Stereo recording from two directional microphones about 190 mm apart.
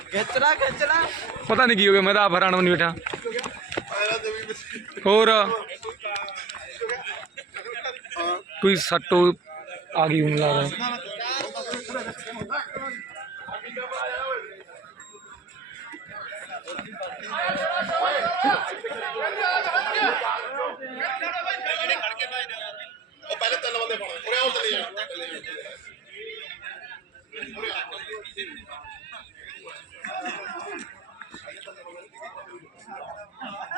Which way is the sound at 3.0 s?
40° left (ahead or behind).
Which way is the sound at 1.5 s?
15° left (ahead or behind).